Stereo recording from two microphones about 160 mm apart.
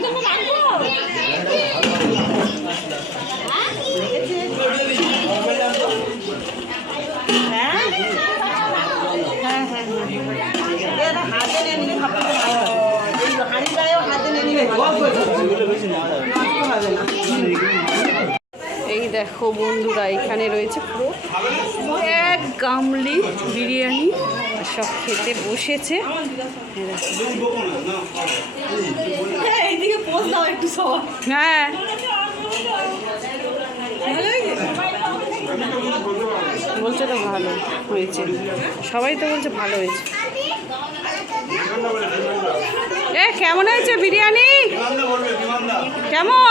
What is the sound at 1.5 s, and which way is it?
Chatter, 25° right (ahead or behind).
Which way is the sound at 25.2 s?
Centre (ahead or behind).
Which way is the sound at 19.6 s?
Centre (ahead or behind).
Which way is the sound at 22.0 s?
Centre (ahead or behind).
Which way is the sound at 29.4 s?
45° right (ahead or behind).